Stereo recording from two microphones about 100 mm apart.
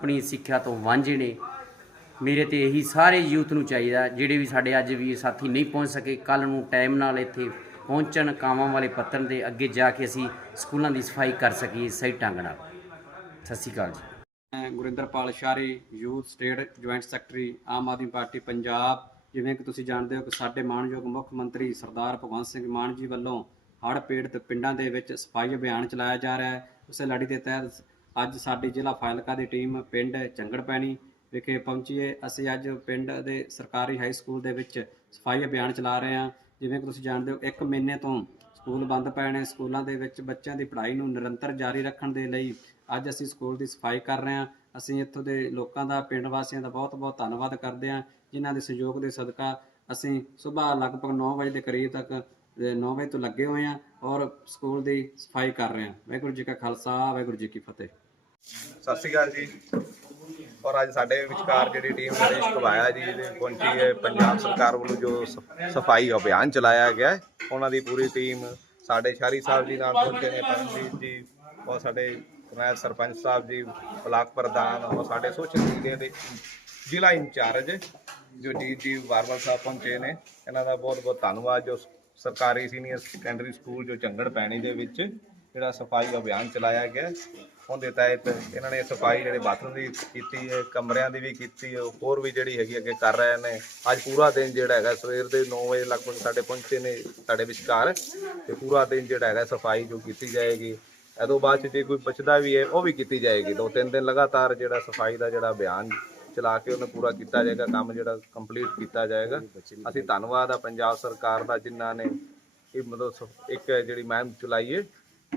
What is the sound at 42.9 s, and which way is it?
Speech, 40° left (ahead or behind).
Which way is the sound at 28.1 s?
40° left (ahead or behind).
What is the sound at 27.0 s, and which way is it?
Speech, 25° left (ahead or behind).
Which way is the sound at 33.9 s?
40° left (ahead or behind).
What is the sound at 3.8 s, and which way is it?
Speech, 15° right (ahead or behind).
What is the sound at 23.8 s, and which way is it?
Speech, 30° left (ahead or behind).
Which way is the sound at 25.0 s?
40° left (ahead or behind).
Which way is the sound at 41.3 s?
40° left (ahead or behind).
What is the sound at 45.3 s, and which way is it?
Speech, 30° left (ahead or behind).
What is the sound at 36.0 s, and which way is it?
Speech, 30° left (ahead or behind).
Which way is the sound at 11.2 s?
25° right (ahead or behind).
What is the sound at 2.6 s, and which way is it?
Speech, 25° right (ahead or behind).